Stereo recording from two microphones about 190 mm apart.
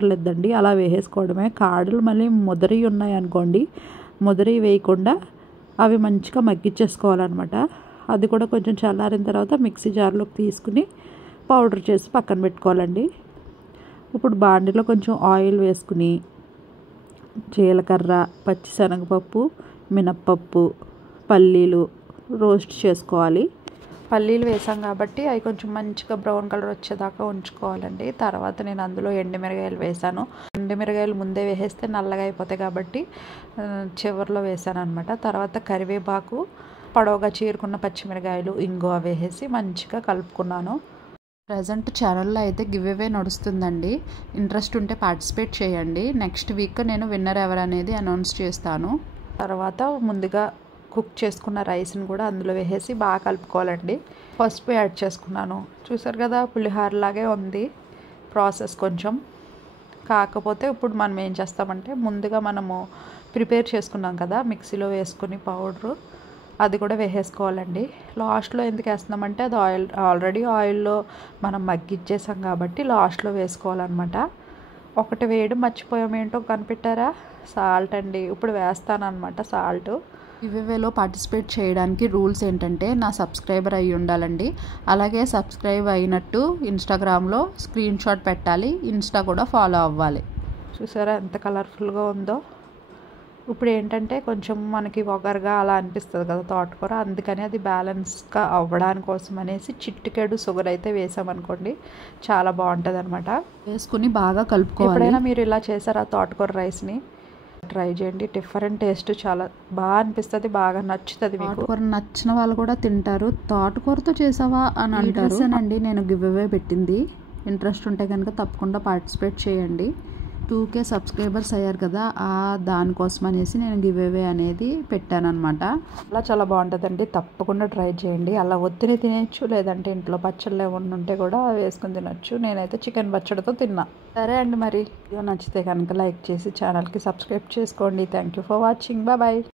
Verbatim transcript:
లేదండి, అలా వేసేసుకోవడమే. కాడలు మళ్ళీ ముదరి ఉన్నాయి అనుకోండి, ముదరి వేయకుండా అవి మంచిగా మగ్గించేసుకోవాలన్నమాట. అది కూడా కొంచెం చల్లారిన తర్వాత మిక్సీ జార్లోకి తీసుకుని పౌడర్ చేసి పక్కన పెట్టుకోవాలండి. ఇప్పుడు బాండిలో కొంచెం ఆయిల్ వేసుకుని జీలకర్ర, పచ్చిశనగపప్పు, మినప్పప్పు, పల్లీలు రోస్ట్ చేసుకోవాలి. పల్లీలు వేసాం కాబట్టి అవి కొంచెం మంచిగా బ్రౌన్ కలర్ వచ్చేదాకా ఉంచుకోవాలండి. తర్వాత నేను అందులో ఎండుమిరగాయలు వేసాను. ఎండుమిరగాయలు ముందే వేసేస్తే నల్లగా అయిపోతాయి కాబట్టి చివరిలో వేసాను అనమాట. తర్వాత కరివేపాకు, పొడవుగా చీరుకున్న పచ్చిమిరకాయలు, ఇంగువ వేసేసి మంచిగా కలుపుకున్నాను. ప్రజెంట్ ఛానల్లో అయితే గివ్ అవే నడుస్తుందండి. ఇంట్రెస్ట్ ఉంటే పార్టిసిపేట్ చేయండి. నెక్స్ట్ వీక్ నేను విన్నర్ ఎవరు అనేది అనౌన్స్ చేస్తాను. తర్వాత ముందుగా కుక్ చేసుకున్న రైస్ని కూడా అందులో వేసేసి బాగా కలుపుకోవాలండి. పసుపు యాడ్ చేసుకున్నాను. చూసారు కదా, పులిహోరలాగే ఉంది ప్రాసెస్ కొంచెం. కాకపోతే ఇప్పుడు మనం ఏం చేస్తామంటే ముందుగా మనము ప్రిపేర్ చేసుకున్నాం కదా మిక్సీలో వేసుకుని పౌడరు, అది కూడా వేసేసుకోవాలండి. లాస్ట్లో ఎందుకు వేస్తున్నామంటే అది ఆయిల్ ఆల్రెడీ ఆయిల్లో మనం మగ్గిచ్చేసాం కాబట్టి లాస్ట్లో వేసుకోవాలన్నమాట. ఒకటి వేయడం మర్చిపోయాం, ఏంటో కనిపెట్టారా? సాల్ట్ అండి. ఇప్పుడు వేస్తాను అనమాట సాల్ట్. గివ్అవేలో పార్టిసిపేట్ చేయడానికి రూల్స్ ఏంటంటే నా సబ్స్క్రైబర్ అయ్యి ఉండాలండి. అలాగే సబ్స్క్రైబ్ అయినట్టు ఇన్స్టాగ్రామ్లో స్క్రీన్ షాట్ పెట్టాలి, ఇన్స్టా కూడా ఫాలో అవ్వాలి. చూసారా ఎంత కలర్ఫుల్గా ఉందో. ఇప్పుడు ఏంటంటే కొంచెం మనకి ఒగరుగా అలా అనిపిస్తుంది కదా తోటకూర, అందుకని అది బ్యాలెన్స్గా అవ్వడానికి కోసం అనేసి చిటికెడు షుగర్ అయితే వేసామనుకోండి చాలా బాగుంటుంది అనమాట. వేసుకుని బాగా కలుపుకోవాలి. ఎప్పుడైనా మీరు ఇలా చేశారా తోటకూర రైస్ని? ట్రై చేయండి. డిఫరెంట్ టేస్ట్ చాలా బాగా అనిపిస్తుంది, బాగా నచ్చుతుంది మీకు. తోటకూర నచ్చిన వాళ్ళు కూడా తింటారు. తోటకూరతో చేసావా అని అంటారు అండి. నేను గివ్ అవే పెట్టింది. ఇంట్రెస్ట్ ఉంటే కనుక తప్పకుండా పార్టిసిపేట్ చేయండి. టూ కే సబ్స్క్రైబర్స్ అయ్యారు కదా, ఆ దానికోసం అనేసి నేను గివ్ అవే అనేది పెట్టాను అనమాట. అలా చాలా బాగుంటుందండి, తప్పకుండా ట్రై చేయండి. అలా ఒత్తిడి తినేయచ్చు, లేదంటే ఇంట్లో పచ్చళ్ళు ఏమన్నా ఉంటే కూడా వేసుకుని తినచ్చు. నేనైతే చికెన్ పచ్చడితో తిన్నా. సరే అండి, మరి నచ్చితే కనుక లైక్ చేసి ఛానల్కి సబ్స్క్రైబ్ చేసుకోండి. Thank you for watching. Bye bye.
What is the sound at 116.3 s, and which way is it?
A woman's voice, 15° right (ahead or behind).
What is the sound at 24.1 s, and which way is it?
A woman's voice, 5° right (ahead or behind).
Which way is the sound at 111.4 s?
15° right (ahead or behind).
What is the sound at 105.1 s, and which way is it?
A woman's voice, centre (ahead or behind).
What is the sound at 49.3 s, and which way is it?
A woman's voice, centre (ahead or behind).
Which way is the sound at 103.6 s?
20° right (ahead or behind).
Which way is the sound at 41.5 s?
20° right (ahead or behind).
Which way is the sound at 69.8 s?
Centre (ahead or behind).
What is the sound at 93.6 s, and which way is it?
A woman's voice, 5° right (ahead or behind).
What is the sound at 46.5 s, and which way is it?
A woman's voice, 20° right (ahead or behind).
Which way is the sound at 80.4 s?
20° right (ahead or behind).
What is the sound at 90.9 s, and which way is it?
Speech, centre (ahead or behind).